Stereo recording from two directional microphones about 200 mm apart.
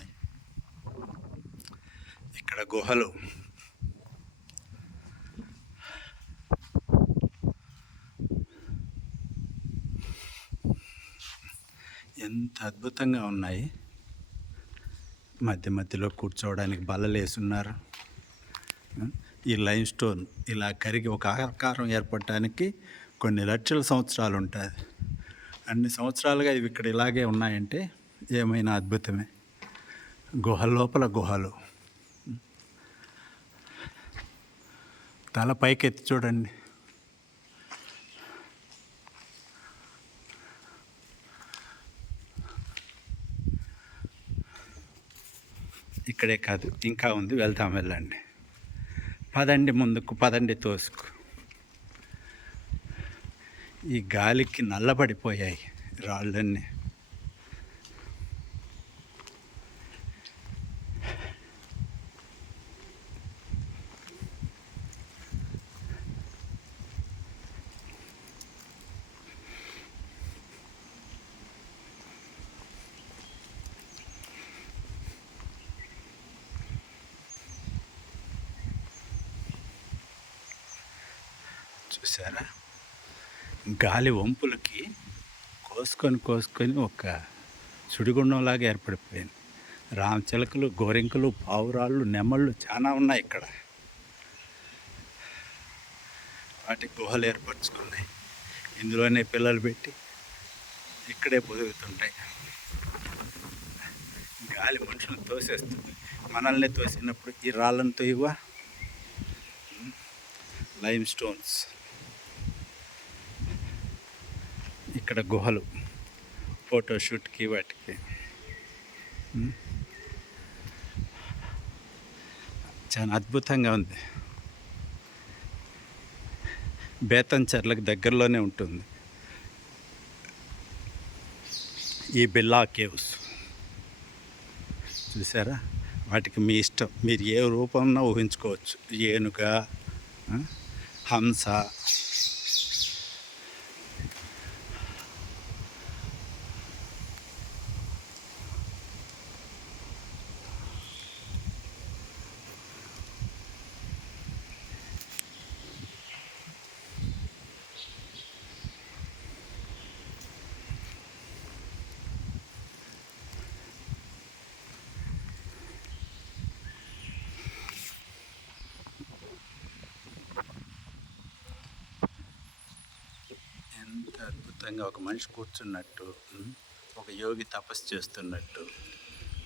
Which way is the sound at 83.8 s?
10° right (ahead or behind).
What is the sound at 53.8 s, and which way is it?
Speech, 5° right (ahead or behind).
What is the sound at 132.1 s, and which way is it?
Speech, 10° right (ahead or behind).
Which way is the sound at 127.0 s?
Centre (ahead or behind).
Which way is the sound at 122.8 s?
Centre (ahead or behind).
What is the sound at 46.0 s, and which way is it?
Speech, 5° right (ahead or behind).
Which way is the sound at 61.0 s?
5° right (ahead or behind).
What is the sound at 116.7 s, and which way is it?
Speech, 5° right (ahead or behind).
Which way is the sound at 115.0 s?
5° right (ahead or behind).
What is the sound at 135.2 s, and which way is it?
Speech, 10° right (ahead or behind).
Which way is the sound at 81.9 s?
5° right (ahead or behind).